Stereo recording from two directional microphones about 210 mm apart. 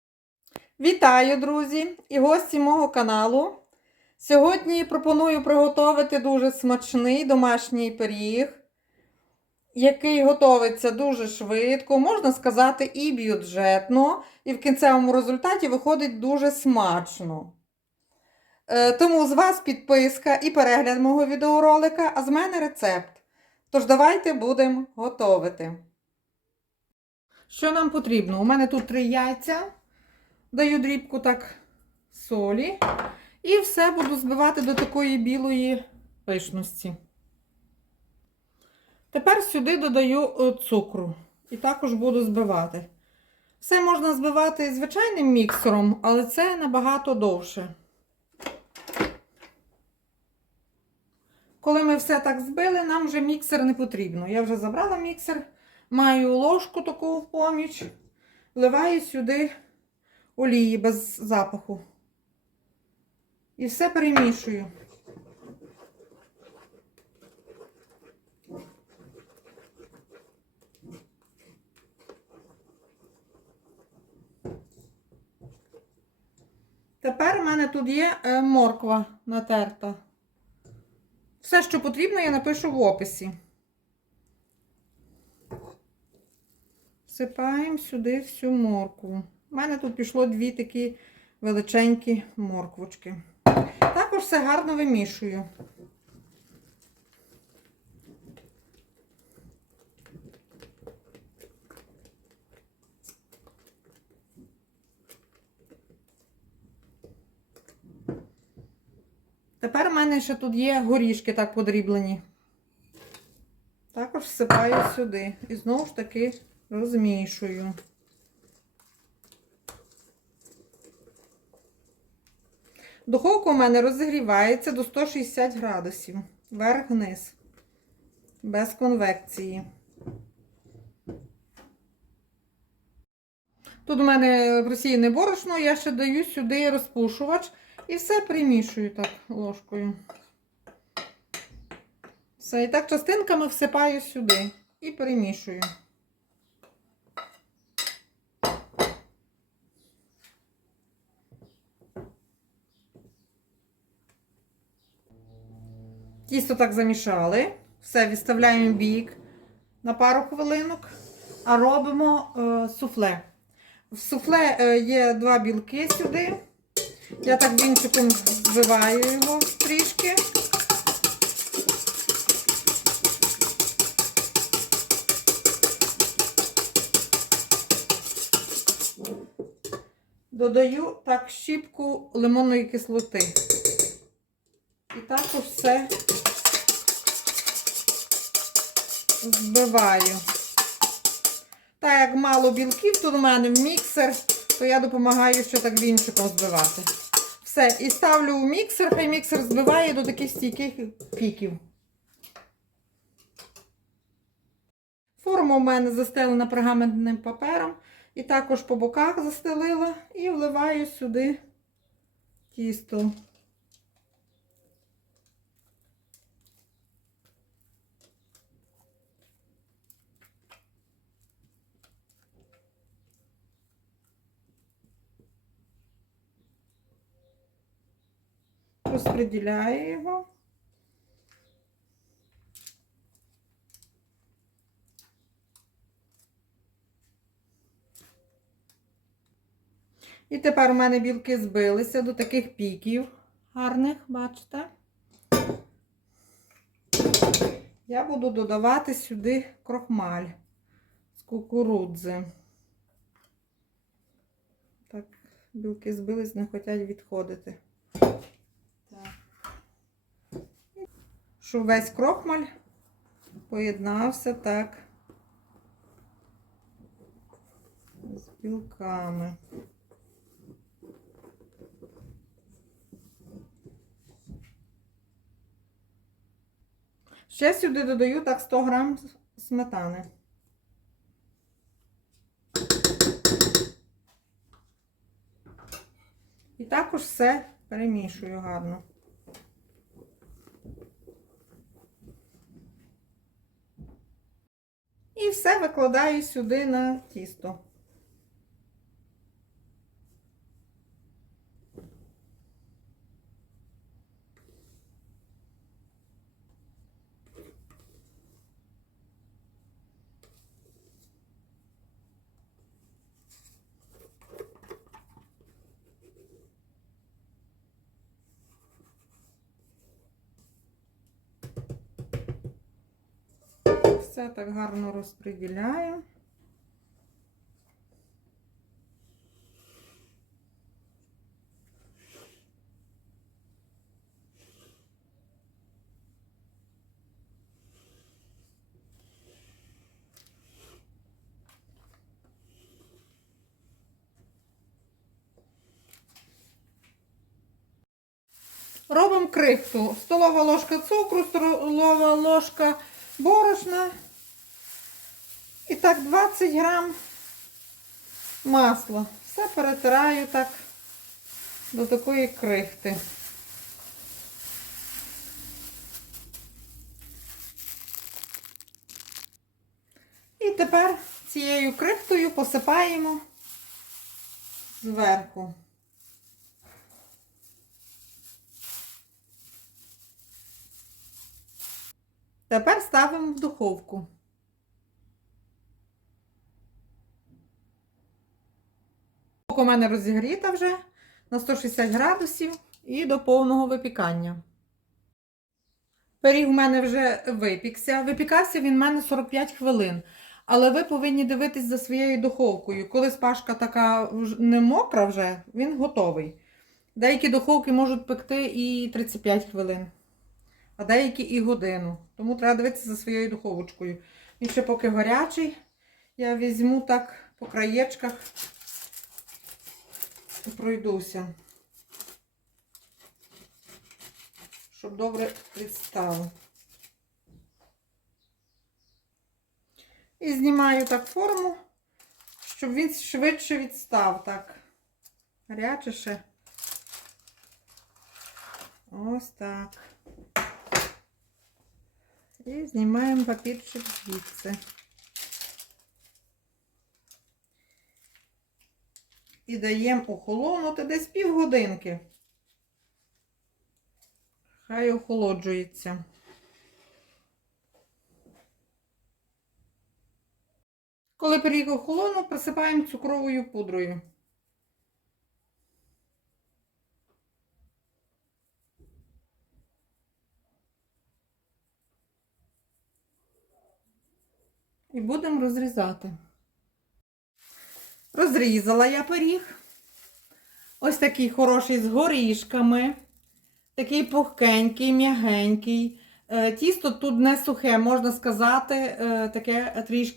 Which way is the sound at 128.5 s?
55° right (ahead or behind).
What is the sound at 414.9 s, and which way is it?
Speech, 50° right (ahead or behind).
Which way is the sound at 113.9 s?
55° right (ahead or behind).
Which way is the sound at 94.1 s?
55° right (ahead or behind).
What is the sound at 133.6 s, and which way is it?
Speech, 45° right (ahead or behind).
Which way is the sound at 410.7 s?
50° right (ahead or behind).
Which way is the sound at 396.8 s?
50° right (ahead or behind).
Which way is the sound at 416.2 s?
55° right (ahead or behind).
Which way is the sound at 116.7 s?
45° right (ahead or behind).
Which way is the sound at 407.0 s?
50° right (ahead or behind).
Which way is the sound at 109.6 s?
55° right (ahead or behind).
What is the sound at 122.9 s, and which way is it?
Speech, 50° right (ahead or behind).